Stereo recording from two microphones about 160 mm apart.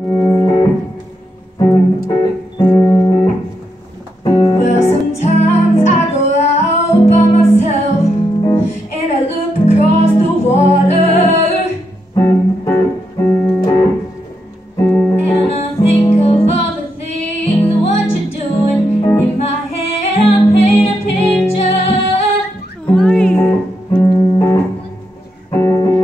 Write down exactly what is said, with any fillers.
Well, sometimes I go out by myself and I look across the water, and I think of all the things, what you're doing. In my head I paint a picture.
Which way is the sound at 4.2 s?
30° left (ahead or behind).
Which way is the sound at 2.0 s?
20° left (ahead or behind).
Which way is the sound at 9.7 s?
40° left (ahead or behind).